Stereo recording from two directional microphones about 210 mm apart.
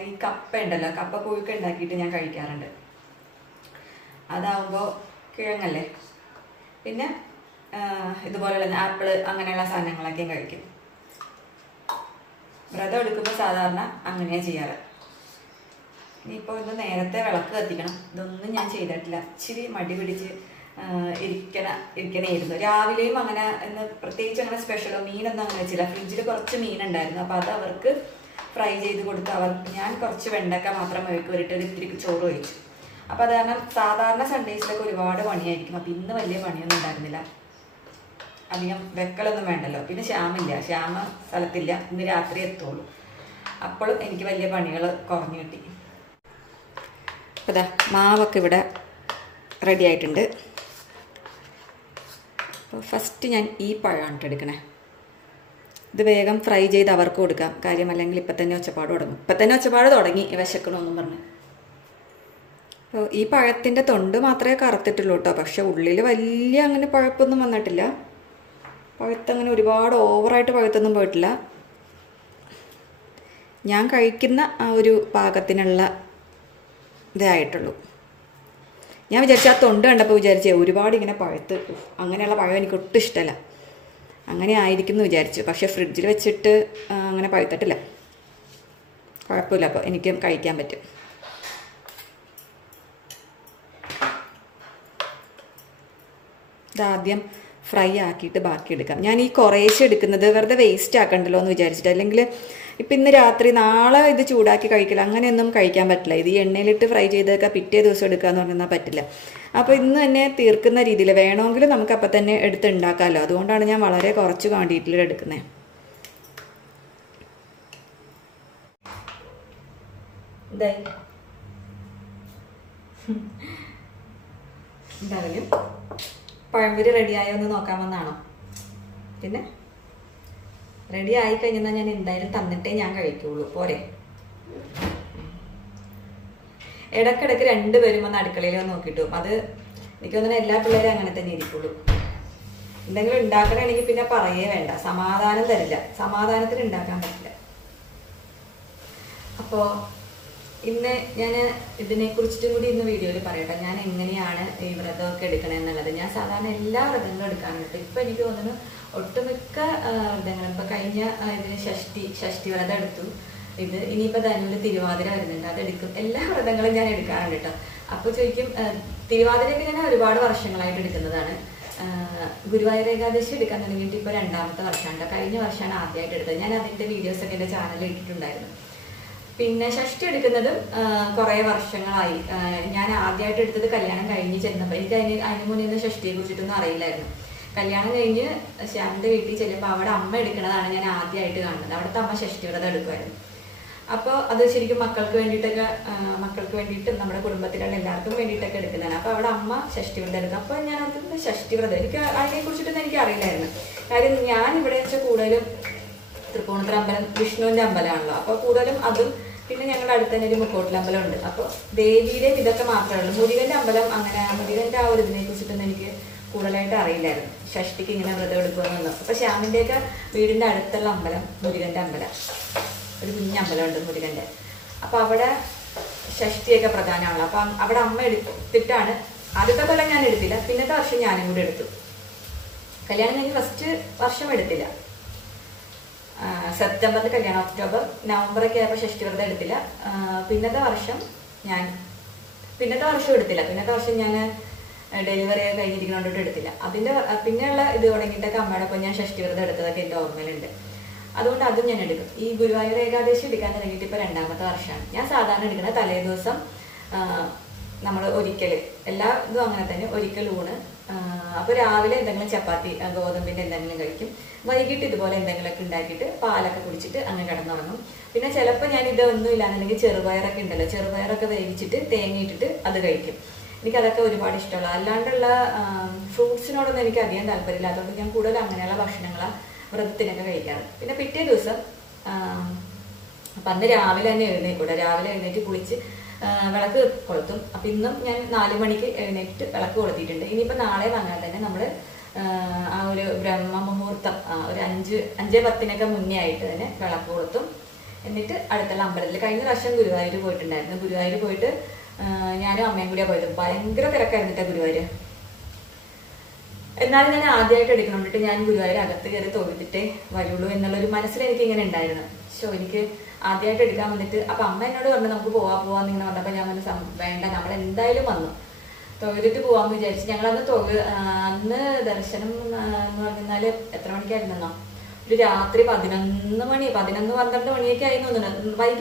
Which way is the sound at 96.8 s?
45° left (ahead or behind).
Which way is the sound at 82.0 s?
40° left (ahead or behind).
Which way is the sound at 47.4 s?
40° left (ahead or behind).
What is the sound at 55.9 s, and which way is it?
A woman's voice, 45° left (ahead or behind).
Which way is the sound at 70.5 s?
45° left (ahead or behind).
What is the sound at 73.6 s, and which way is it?
Speech, 45° left (ahead or behind).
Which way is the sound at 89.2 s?
45° left (ahead or behind).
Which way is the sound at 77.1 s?
45° left (ahead or behind).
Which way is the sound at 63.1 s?
50° left (ahead or behind).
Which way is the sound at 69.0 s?
40° left (ahead or behind).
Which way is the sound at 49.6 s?
40° left (ahead or behind).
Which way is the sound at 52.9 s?
45° left (ahead or behind).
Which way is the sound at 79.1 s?
45° left (ahead or behind).